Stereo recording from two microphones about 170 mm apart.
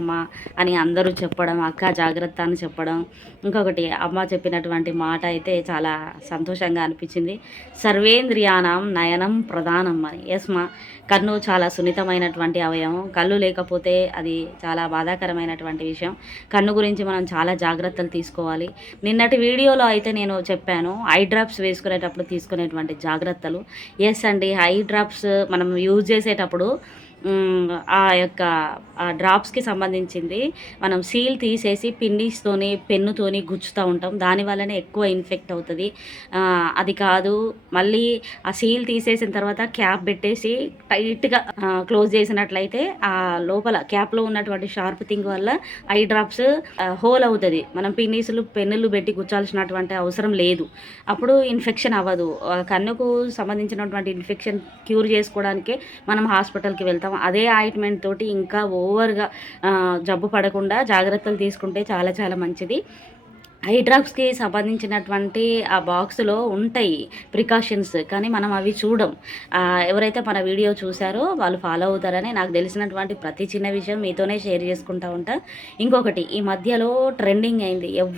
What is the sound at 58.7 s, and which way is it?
A woman's voice, 10° left (ahead or behind).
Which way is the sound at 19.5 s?
5° left (ahead or behind).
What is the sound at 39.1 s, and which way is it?
A woman's voice, 5° left (ahead or behind).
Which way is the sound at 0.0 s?
10° left (ahead or behind).